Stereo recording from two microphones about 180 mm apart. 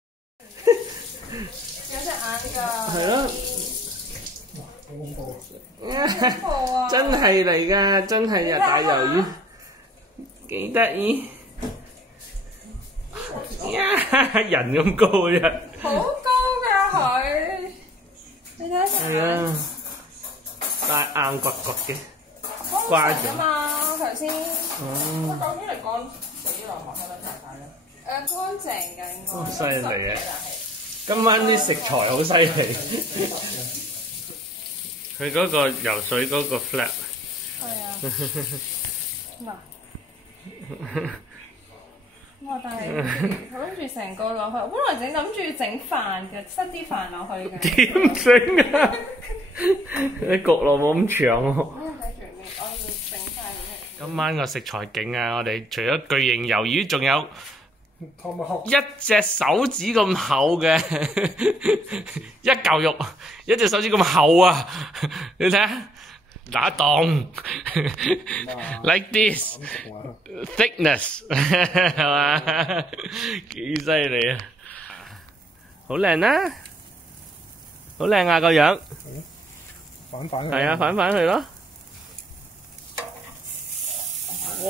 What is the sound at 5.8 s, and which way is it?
Speech, 25° right (ahead or behind).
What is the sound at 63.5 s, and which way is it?
A man's voice, centre (ahead or behind).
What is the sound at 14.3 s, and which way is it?
A man's voice, 5° right (ahead or behind).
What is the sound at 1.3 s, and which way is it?
Speech, 20° right (ahead or behind).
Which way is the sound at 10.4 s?
10° right (ahead or behind).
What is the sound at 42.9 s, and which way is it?
Speech, centre (ahead or behind).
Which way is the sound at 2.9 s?
25° right (ahead or behind).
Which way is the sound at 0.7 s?
20° right (ahead or behind).